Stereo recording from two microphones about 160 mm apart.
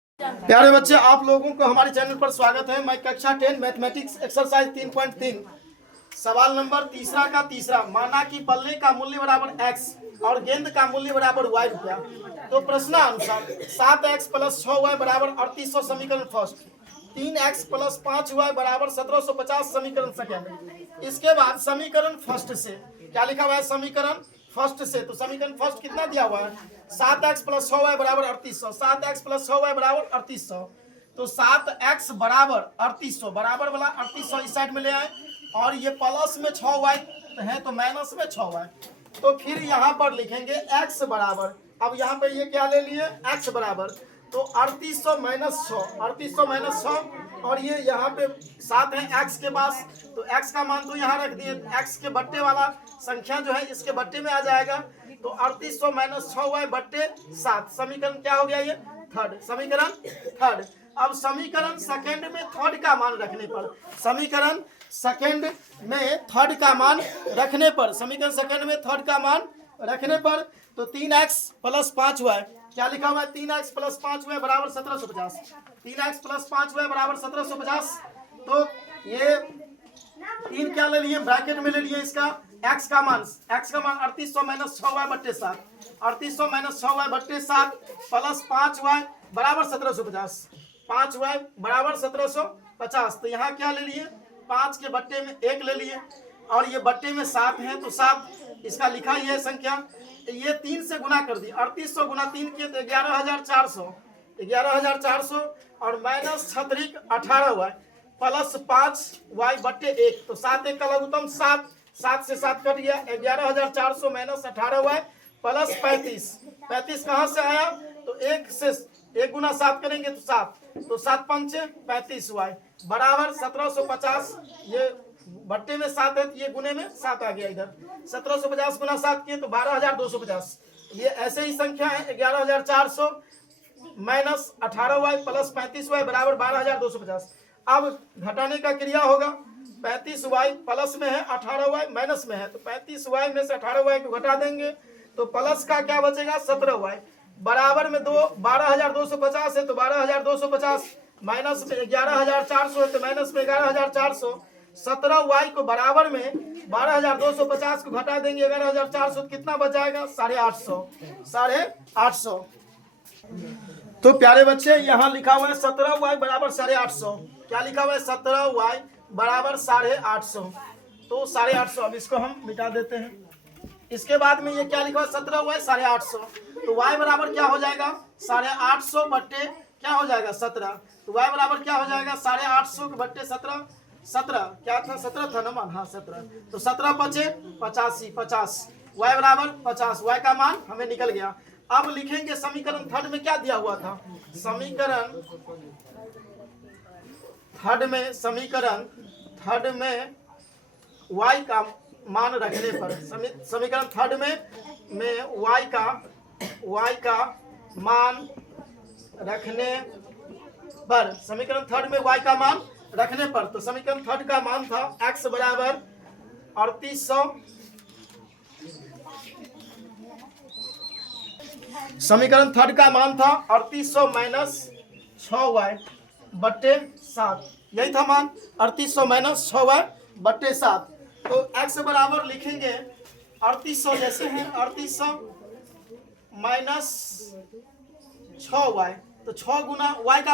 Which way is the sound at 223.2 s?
10° right (ahead or behind).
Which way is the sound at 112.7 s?
5° right (ahead or behind).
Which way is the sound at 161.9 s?
20° right (ahead or behind).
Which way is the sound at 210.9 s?
5° left (ahead or behind).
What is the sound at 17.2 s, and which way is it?
Speech, 25° right (ahead or behind).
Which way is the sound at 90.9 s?
5° right (ahead or behind).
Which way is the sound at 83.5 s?
10° left (ahead or behind).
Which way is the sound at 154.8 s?
10° right (ahead or behind).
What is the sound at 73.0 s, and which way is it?
Speech, 15° right (ahead or behind).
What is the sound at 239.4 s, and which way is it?
Speech, 20° right (ahead or behind).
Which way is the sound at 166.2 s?
10° left (ahead or behind).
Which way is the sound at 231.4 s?
15° right (ahead or behind).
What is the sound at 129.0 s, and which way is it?
A man's voice, 10° left (ahead or behind).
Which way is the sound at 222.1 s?
90° right.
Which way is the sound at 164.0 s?
90° right.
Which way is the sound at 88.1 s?
5° left (ahead or behind).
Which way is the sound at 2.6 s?
40° right (ahead or behind).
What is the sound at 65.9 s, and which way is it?
A woman's voice, 25° right (ahead or behind).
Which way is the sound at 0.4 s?
80° right.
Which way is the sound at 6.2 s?
25° right (ahead or behind).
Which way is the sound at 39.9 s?
25° right (ahead or behind).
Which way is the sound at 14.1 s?
50° right (ahead or behind).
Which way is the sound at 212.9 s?
10° right (ahead or behind).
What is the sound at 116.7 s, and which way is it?
A man's voice, centre (ahead or behind).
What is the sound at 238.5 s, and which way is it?
A woman's voice, 45° right (ahead or behind).